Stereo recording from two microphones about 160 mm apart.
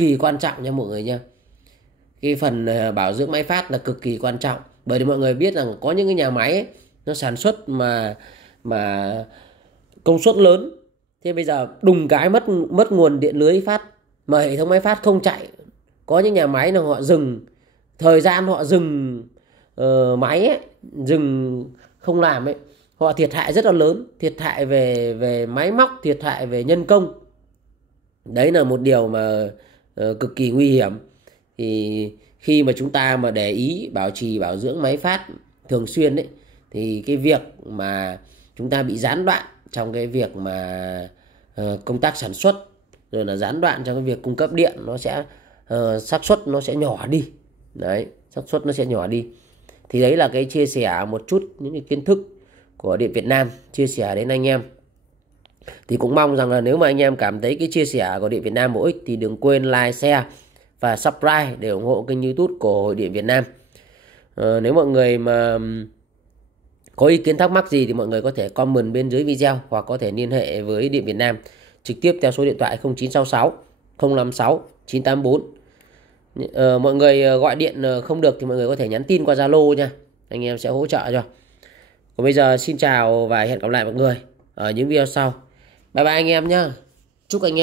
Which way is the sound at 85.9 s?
35° right (ahead or behind).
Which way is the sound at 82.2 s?
75° right (ahead or behind).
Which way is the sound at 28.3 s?
25° right (ahead or behind).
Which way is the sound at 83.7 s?
90° right.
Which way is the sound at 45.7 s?
20° right (ahead or behind).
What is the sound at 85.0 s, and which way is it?
Speech, 75° right (ahead or behind).